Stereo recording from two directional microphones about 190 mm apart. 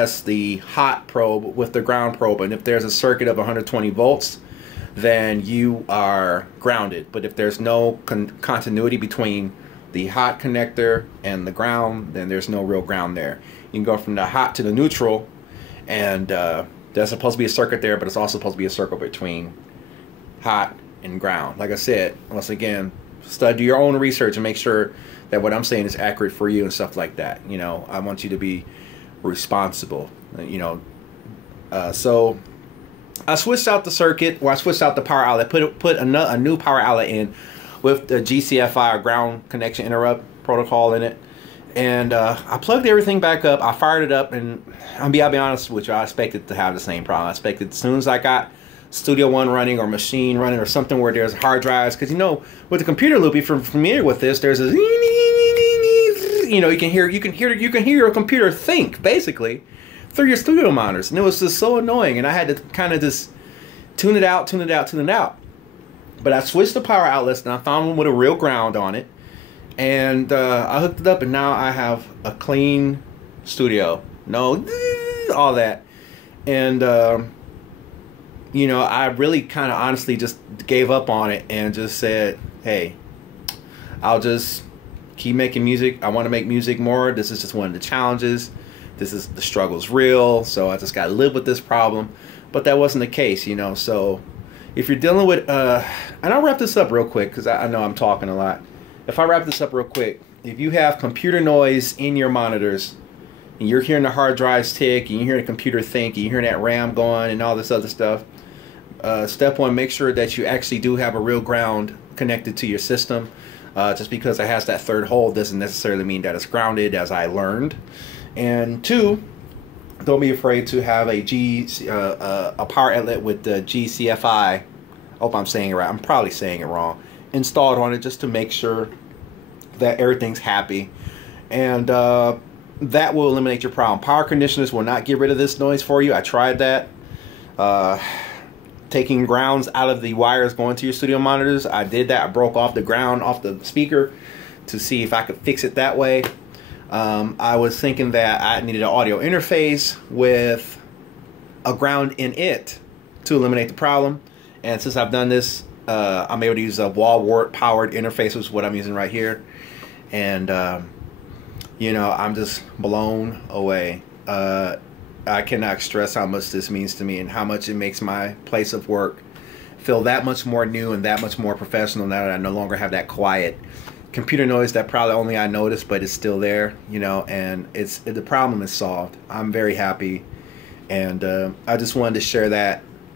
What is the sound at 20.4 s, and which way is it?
Speech, 15° left (ahead or behind).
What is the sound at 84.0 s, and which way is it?
Speech, 15° left (ahead or behind).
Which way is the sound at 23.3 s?
15° left (ahead or behind).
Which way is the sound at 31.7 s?
15° left (ahead or behind).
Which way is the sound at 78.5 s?
15° left (ahead or behind).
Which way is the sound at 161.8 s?
15° left (ahead or behind).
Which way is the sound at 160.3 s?
15° left (ahead or behind).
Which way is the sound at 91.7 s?
15° left (ahead or behind).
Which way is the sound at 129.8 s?
20° left (ahead or behind).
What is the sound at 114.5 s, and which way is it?
Speech, 15° left (ahead or behind).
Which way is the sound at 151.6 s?
15° left (ahead or behind).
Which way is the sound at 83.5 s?
15° left (ahead or behind).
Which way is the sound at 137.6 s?
15° left (ahead or behind).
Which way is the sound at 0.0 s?
15° left (ahead or behind).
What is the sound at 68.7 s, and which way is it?
Speech, 15° left (ahead or behind).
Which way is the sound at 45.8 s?
15° left (ahead or behind).